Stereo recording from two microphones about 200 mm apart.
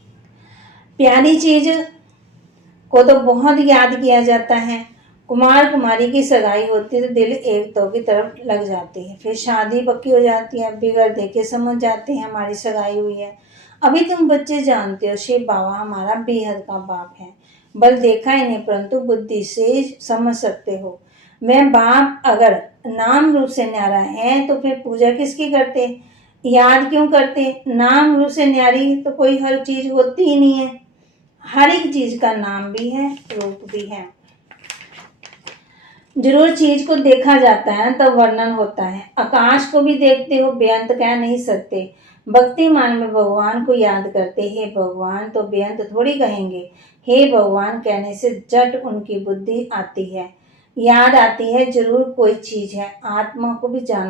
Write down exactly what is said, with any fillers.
प्यारी चीज़ को तो बहुत याद किया जाता है। कुमार कुमारी की सगाई होती है तो दिल एक तो की तरफ लग जाती है, फिर शादी पक्की हो जाती है, बिगड़ देखे समझ जाते हैं हमारी सगाई हुई है। अभी तुम बच्चे जानते हो शिव बाबा हमारा बेहद का बाप है, बल देखा ही नहीं परंतु बुद्धि से समझ सकते हो। वह बाप अगर नाम रूप से न्यारा है तो फिर पूजा किसकी करते, याद क्यों करते? नाम रूप से न्यारी तो कोई हर चीज़ होती ही नहीं है, हर एक चीज़ का नाम भी है, रूप भी है। जरूर चीज को देखा जाता है तो वर्णन होता है, आकाश को भी देखते हो बेअंत कह नहीं सकते। भक्ति मान में भगवान को याद करते हे भगवान तो बेअंत थोड़ी कहेंगे, हे भगवान कहने से झट उनकी बुद्धि आती है, याद आती है जरूर कोई चीज है। आत्मा को भी जान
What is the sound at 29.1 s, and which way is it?
Speech, 35° right (ahead or behind).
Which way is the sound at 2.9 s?
35° right (ahead or behind).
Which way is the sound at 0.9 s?
35° right (ahead or behind).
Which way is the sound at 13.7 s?
35° right (ahead or behind).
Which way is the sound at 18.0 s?
35° right (ahead or behind).